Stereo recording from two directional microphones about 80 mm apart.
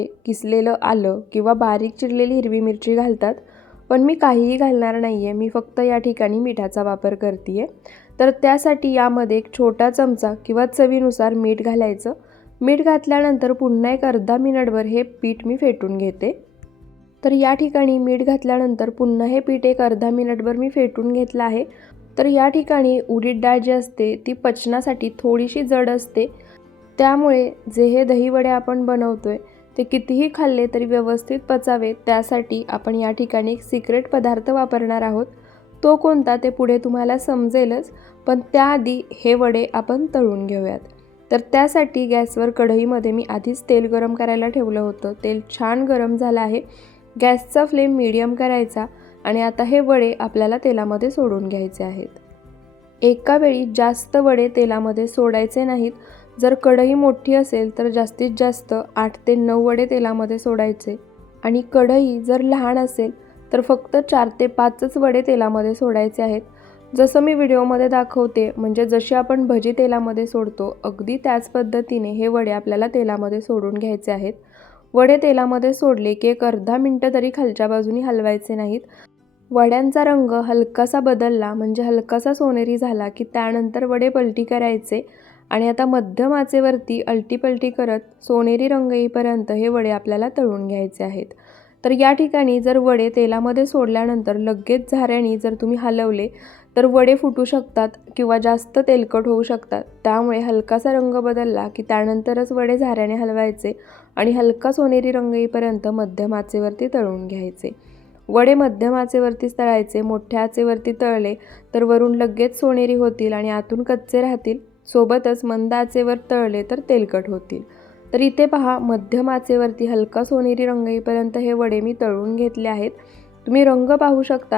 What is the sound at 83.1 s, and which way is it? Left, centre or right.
A woman's voice, left.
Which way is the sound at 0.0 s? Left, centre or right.
Left.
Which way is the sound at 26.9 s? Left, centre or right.
Left.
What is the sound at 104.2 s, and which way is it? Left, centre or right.
A woman's voice, left.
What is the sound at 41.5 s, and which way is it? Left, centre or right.
A woman's voice, left.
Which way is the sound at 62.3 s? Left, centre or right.
Left.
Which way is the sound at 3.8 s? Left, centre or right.
Left.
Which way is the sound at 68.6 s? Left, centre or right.
Left.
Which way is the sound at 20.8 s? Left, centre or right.
Left.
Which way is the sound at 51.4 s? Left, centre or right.
Left.